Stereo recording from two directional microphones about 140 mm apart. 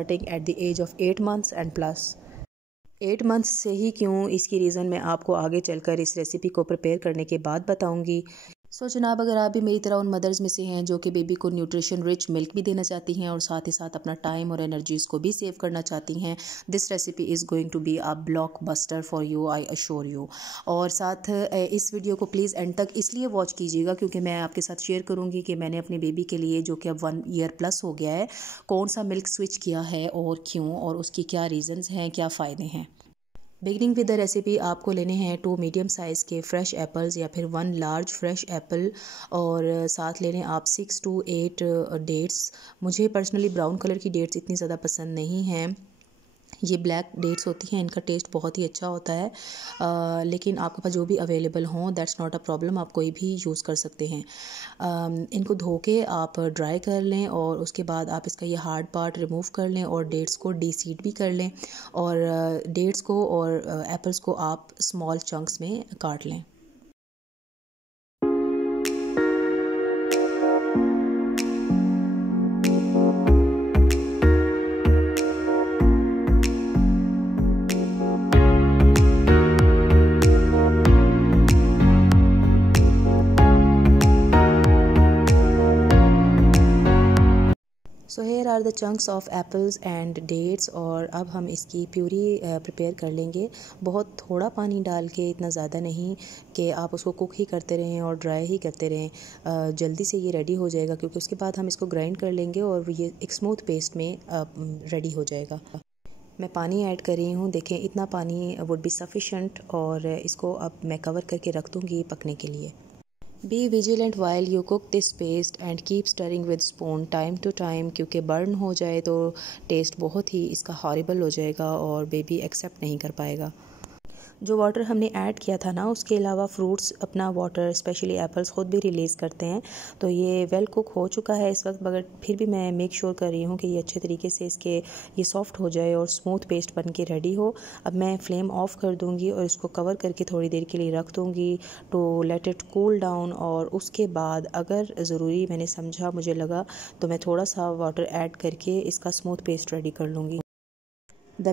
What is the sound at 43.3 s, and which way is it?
Speech, 20° right (ahead or behind).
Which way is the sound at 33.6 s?
30° right (ahead or behind).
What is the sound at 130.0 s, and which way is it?
Speech, 10° right (ahead or behind).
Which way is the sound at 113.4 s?
40° right (ahead or behind).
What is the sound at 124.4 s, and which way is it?
A woman's voice, 10° right (ahead or behind).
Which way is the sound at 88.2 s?
25° right (ahead or behind).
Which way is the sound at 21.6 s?
25° right (ahead or behind).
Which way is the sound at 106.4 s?
25° right (ahead or behind).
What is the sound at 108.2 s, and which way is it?
A woman's voice, 20° right (ahead or behind).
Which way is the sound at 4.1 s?
5° right (ahead or behind).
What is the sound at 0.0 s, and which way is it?
A woman's voice, 10° right (ahead or behind).